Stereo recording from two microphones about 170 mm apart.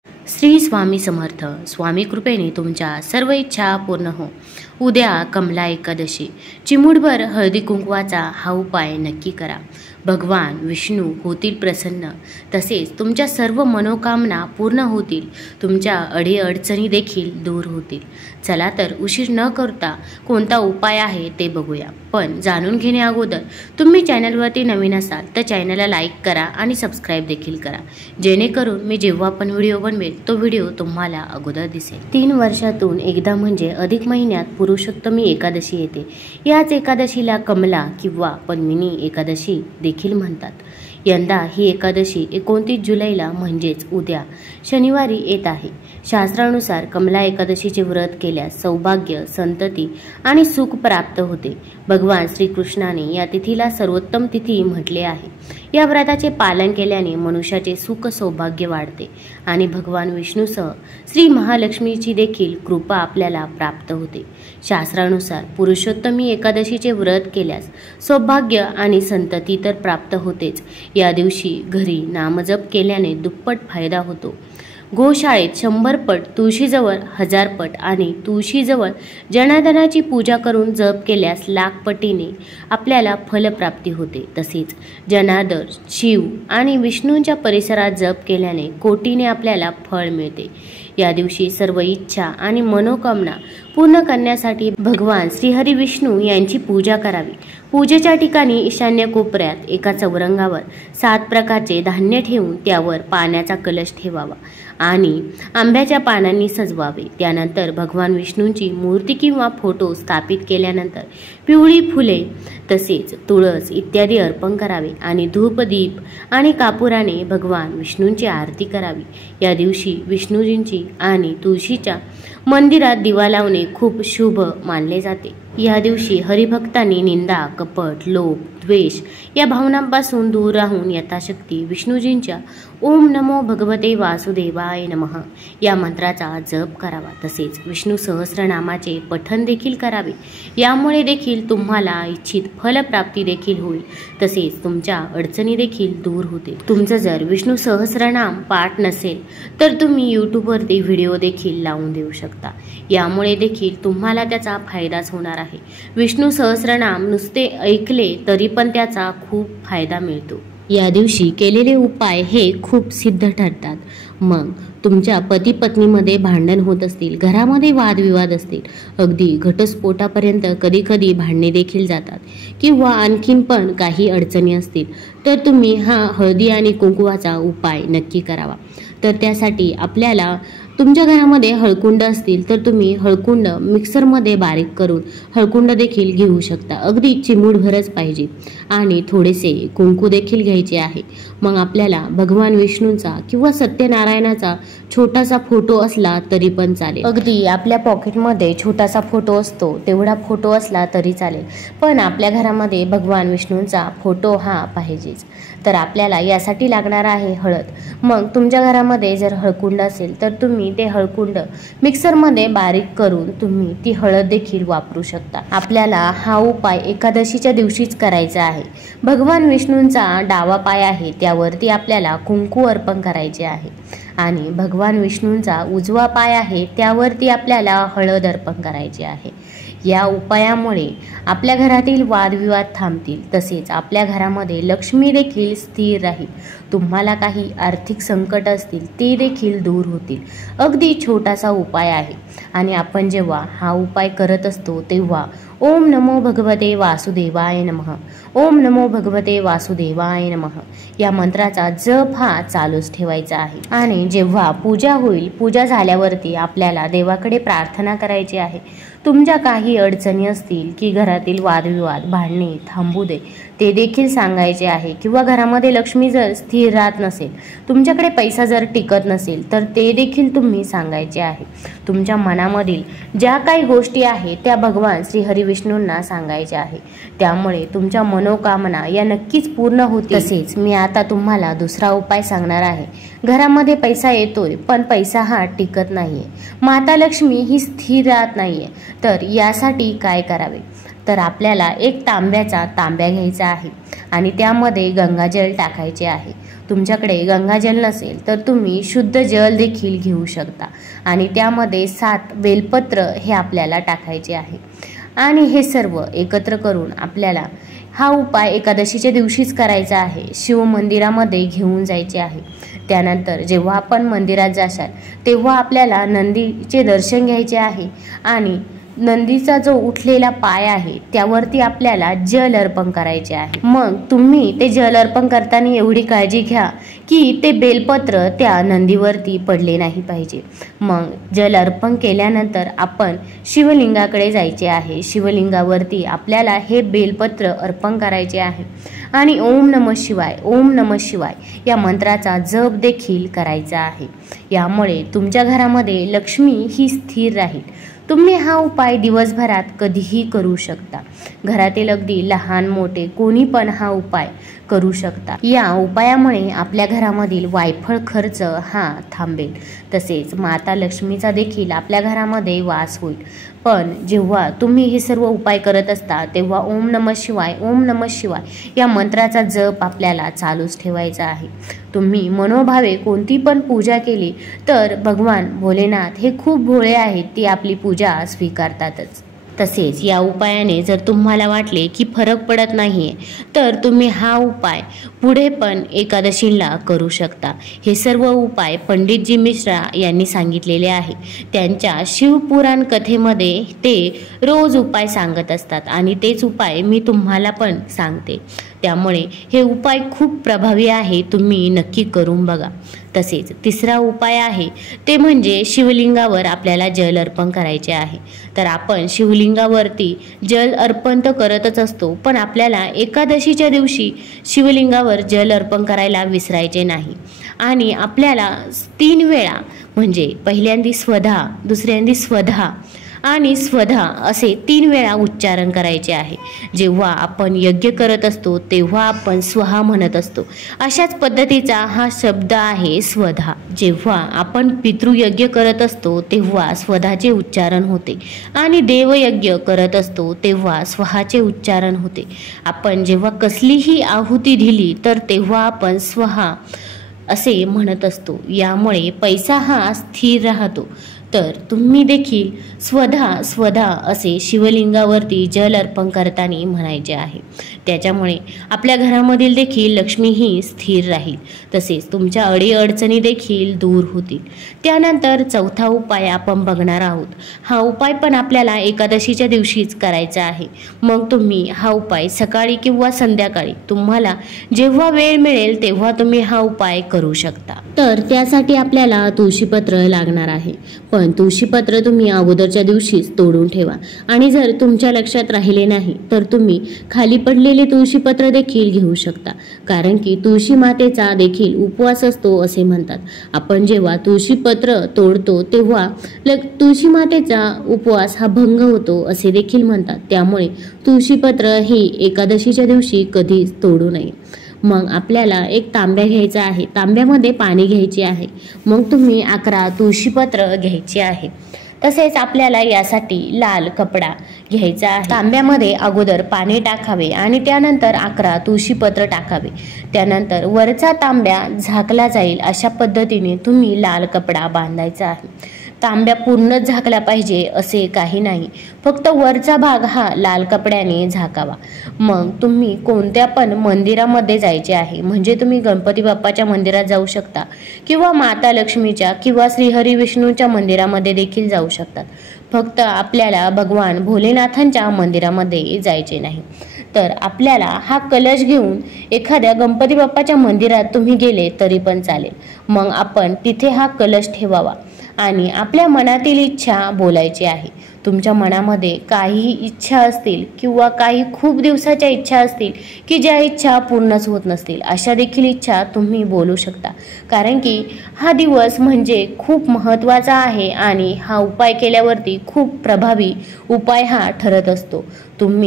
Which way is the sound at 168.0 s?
25° right (ahead or behind).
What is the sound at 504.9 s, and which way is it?
A woman's voice, 30° right (ahead or behind).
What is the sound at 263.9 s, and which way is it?
A woman's voice, 15° right (ahead or behind).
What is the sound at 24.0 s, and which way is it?
A woman's voice, 10° right (ahead or behind).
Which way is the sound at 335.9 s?
15° right (ahead or behind).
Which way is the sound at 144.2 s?
10° right (ahead or behind).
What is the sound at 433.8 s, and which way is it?
A woman's voice, 35° right (ahead or behind).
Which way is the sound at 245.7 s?
10° right (ahead or behind).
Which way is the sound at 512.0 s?
25° right (ahead or behind).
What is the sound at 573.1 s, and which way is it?
A woman's voice, 20° right (ahead or behind).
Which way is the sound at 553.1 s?
20° right (ahead or behind).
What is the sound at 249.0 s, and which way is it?
A woman's voice, 20° right (ahead or behind).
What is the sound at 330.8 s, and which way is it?
A woman's voice, 5° right (ahead or behind).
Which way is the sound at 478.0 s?
30° right (ahead or behind).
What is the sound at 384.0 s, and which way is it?
A woman's voice, 40° right (ahead or behind).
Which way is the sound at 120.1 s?
10° right (ahead or behind).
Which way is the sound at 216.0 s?
20° right (ahead or behind).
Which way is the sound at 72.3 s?
5° right (ahead or behind).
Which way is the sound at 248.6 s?
10° right (ahead or behind).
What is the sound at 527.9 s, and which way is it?
A woman's voice, 20° right (ahead or behind).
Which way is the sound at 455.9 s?
35° right (ahead or behind).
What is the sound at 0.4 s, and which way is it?
A woman's voice, 10° right (ahead or behind).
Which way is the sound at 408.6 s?
40° right (ahead or behind).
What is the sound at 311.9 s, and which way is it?
A woman's voice, 20° right (ahead or behind).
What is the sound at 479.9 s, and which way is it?
A woman's voice, 30° right (ahead or behind).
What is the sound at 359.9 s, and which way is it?
A woman's voice, 15° right (ahead or behind).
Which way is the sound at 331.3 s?
15° right (ahead or behind).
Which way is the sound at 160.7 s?
25° right (ahead or behind).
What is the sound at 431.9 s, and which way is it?
A woman's voice, 45° right (ahead or behind).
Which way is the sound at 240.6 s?
20° right (ahead or behind).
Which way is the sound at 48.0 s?
15° right (ahead or behind).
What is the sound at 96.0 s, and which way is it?
A woman's voice, 5° right (ahead or behind).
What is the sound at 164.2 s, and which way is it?
A woman's voice, 20° right (ahead or behind).